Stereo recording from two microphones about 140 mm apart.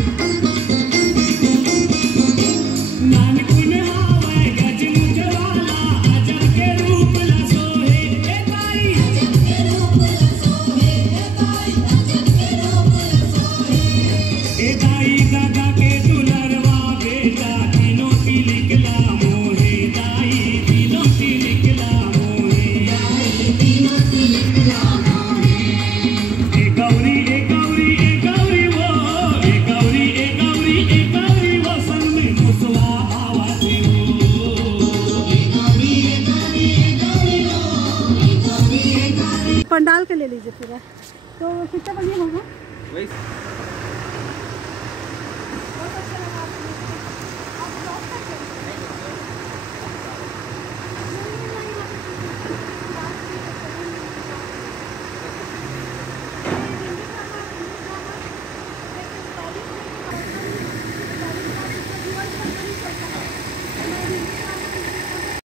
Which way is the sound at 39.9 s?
40° right (ahead or behind).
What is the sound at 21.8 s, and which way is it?
Music, 50° right (ahead or behind).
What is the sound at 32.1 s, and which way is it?
Music, 45° right (ahead or behind).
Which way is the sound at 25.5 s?
Centre (ahead or behind).